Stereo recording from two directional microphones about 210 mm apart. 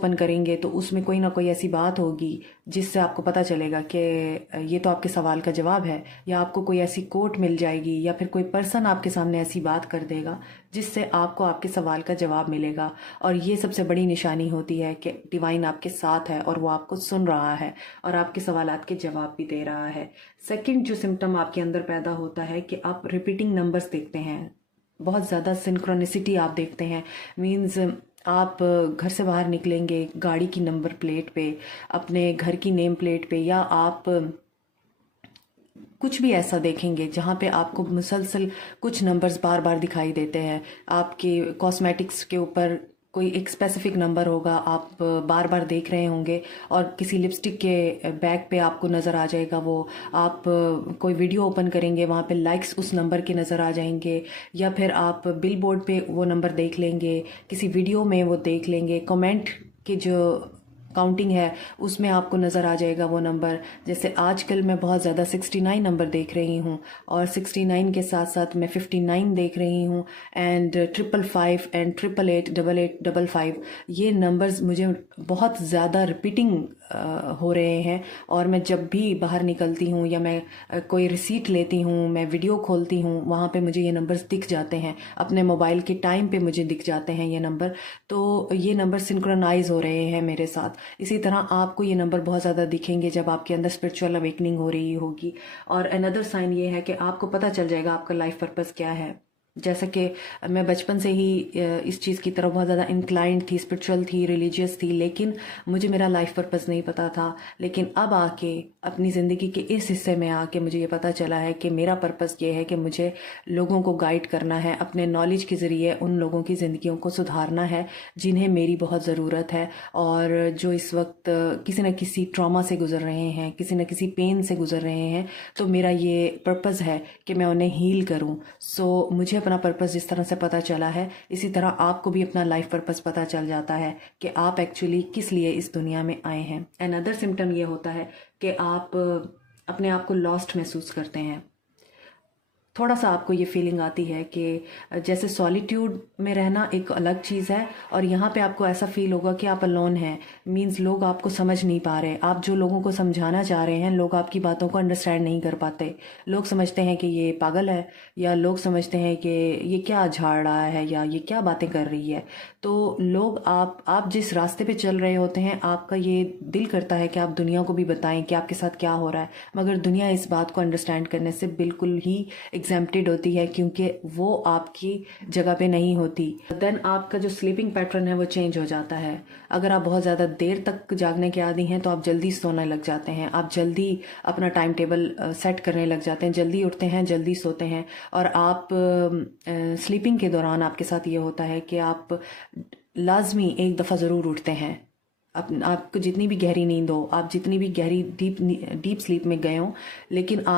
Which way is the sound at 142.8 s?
45° left (ahead or behind).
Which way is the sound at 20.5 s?
45° left (ahead or behind).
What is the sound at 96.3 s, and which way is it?
Speech, 45° left (ahead or behind).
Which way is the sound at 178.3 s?
45° left (ahead or behind).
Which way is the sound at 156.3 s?
40° left (ahead or behind).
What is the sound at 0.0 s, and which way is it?
Speech, 40° left (ahead or behind).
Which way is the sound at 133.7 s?
40° left (ahead or behind).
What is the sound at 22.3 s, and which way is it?
A woman's voice, 45° left (ahead or behind).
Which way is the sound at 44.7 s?
40° left (ahead or behind).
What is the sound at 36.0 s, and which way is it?
A woman's voice, 40° left (ahead or behind).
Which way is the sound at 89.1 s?
40° left (ahead or behind).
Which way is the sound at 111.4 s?
40° left (ahead or behind).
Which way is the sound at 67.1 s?
40° left (ahead or behind).